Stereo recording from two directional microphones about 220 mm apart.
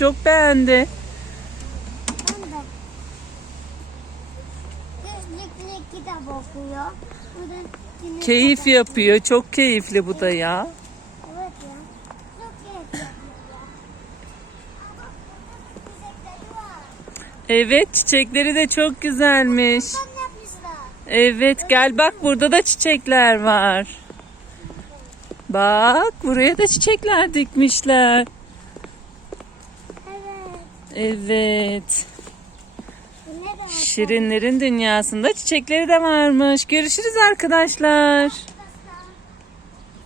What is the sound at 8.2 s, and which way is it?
Speech, 15° left (ahead or behind).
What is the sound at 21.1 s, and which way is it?
Speech, 10° left (ahead or behind).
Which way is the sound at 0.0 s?
15° left (ahead or behind).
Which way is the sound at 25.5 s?
10° left (ahead or behind).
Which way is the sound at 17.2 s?
5° left (ahead or behind).